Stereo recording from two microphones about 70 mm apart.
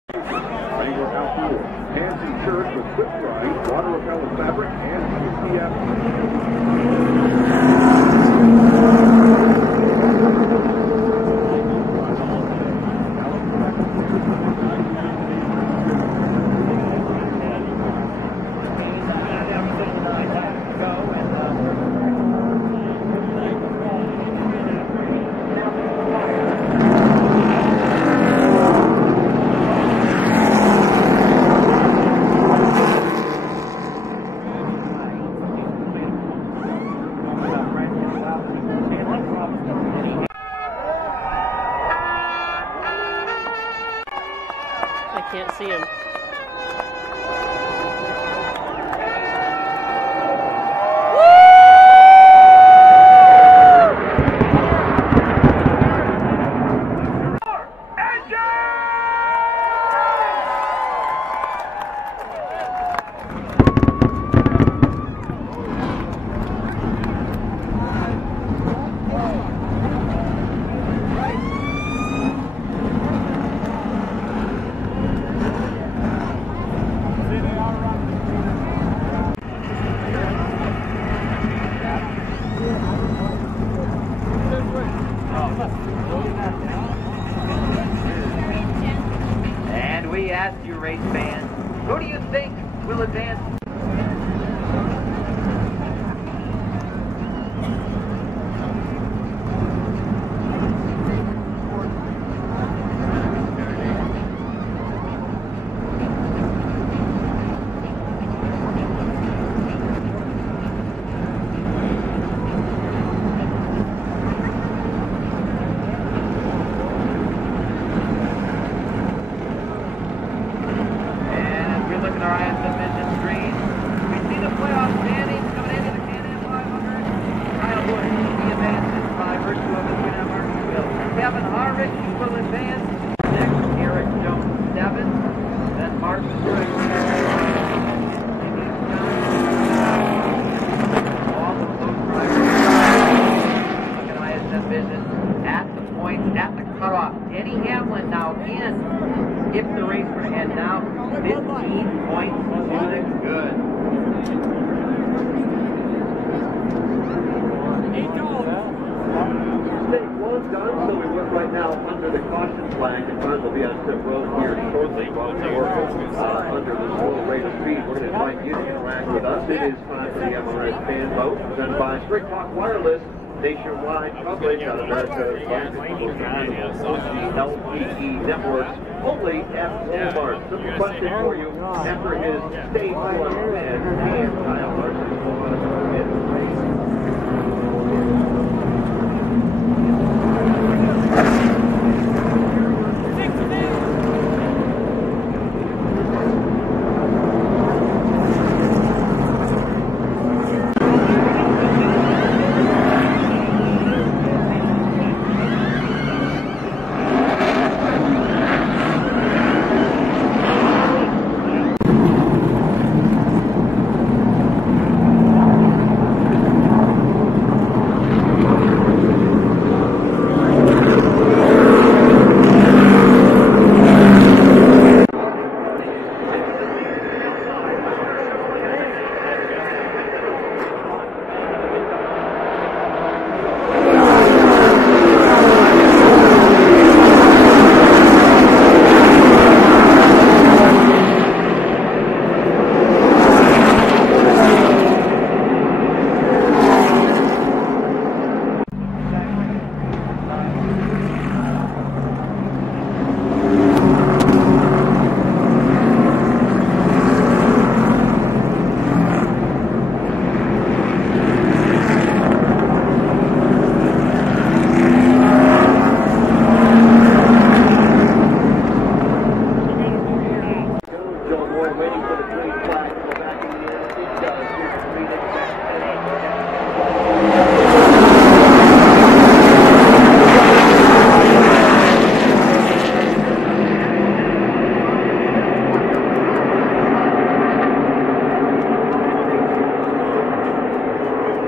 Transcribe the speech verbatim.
Wrangler outdoor. Pants and shirts with quick drying, water repellent fabric, and U P F. I can't see him. And we ask you, race fans, who do you think will advance? Kevin Harvick will advance. Next, Eric Jones, seven. Then Martin Truex. All of those drivers. Look at I S M Vision at the points, at the cutoff. Denny Hamlin now in. If the race were to end now, fifteen points. Looking good. Done, so we look right now under the caution flag. The cars will be on pit road here shortly while we work uh, under the slow rate of speed. We're going to invite you to interact with us. It is time for the M R S fan vote, presented by Straight Talk Wireless, nationwide coverage out of America's largest L T E networks, only at Walmart. Simple question for you. After his stage one win, and Kyle Larson will want to win the race.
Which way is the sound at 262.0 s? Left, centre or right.
Right.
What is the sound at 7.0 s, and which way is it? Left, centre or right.
Vehicle, right.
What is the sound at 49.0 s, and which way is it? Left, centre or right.
Siren, left.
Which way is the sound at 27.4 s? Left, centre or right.
Centre.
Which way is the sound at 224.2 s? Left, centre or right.
Right.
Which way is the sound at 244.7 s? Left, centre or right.
Right.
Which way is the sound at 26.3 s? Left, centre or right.
Centre.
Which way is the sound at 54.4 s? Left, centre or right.
Centre.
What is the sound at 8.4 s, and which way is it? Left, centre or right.
Vehicle, right.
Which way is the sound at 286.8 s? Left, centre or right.
Centre.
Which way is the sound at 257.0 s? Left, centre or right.
Right.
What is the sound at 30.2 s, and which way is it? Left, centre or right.
Vehicle, right.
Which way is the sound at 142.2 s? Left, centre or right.
Left.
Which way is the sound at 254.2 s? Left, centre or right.
Right.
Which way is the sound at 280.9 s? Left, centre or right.
Left.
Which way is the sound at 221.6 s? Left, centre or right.
Right.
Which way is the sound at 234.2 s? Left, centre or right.
Right.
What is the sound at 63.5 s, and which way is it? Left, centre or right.
Fireworks, centre.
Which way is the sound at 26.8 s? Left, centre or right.
Right.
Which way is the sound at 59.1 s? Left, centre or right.
Right.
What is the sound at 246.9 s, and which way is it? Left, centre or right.
Vehicle, right.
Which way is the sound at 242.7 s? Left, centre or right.
Left.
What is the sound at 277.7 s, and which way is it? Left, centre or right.
Vehicle, right.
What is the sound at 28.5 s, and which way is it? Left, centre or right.
Vehicle, right.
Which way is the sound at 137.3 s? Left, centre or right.
Centre.